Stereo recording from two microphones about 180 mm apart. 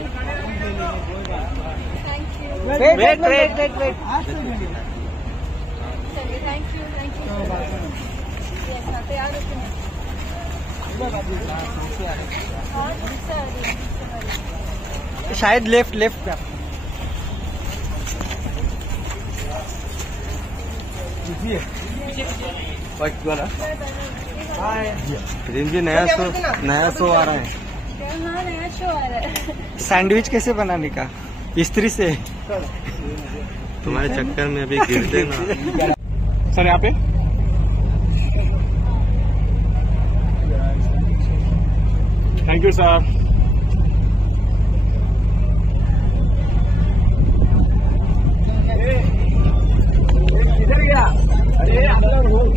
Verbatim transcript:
Wait, wait, wait, wait, wait. Thank you, thank you. Yes, sir. तैयार रखिए. शायद left left पे. पीछे फर्स्ट वाला. जी नया शो नया शो आ रहा है. हाँ नया शो आ रहा है. सैंडविच कैसे बनाने का इस्त्री से. तुम्हारे चक्कर में अभी गिरते ना. सर यहाँ पे थैंक यू सर. इधर गया. अरे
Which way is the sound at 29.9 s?
Centre (ahead or behind).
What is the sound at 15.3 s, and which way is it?
Speech, centre (ahead or behind).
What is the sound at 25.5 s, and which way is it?
A woman's voice, centre (ahead or behind).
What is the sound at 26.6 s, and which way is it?
Speech, 25° right (ahead or behind).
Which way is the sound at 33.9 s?
Centre (ahead or behind).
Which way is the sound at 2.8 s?
Centre (ahead or behind).